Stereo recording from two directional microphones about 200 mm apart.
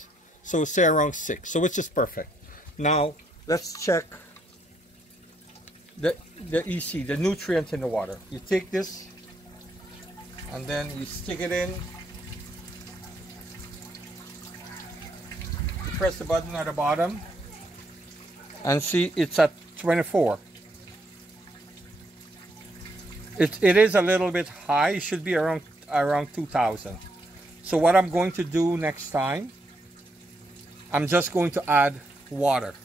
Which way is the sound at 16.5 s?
5° right (ahead or behind).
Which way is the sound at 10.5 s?
Centre (ahead or behind).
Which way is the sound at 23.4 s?
5° right (ahead or behind).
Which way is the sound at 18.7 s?
10° left (ahead or behind).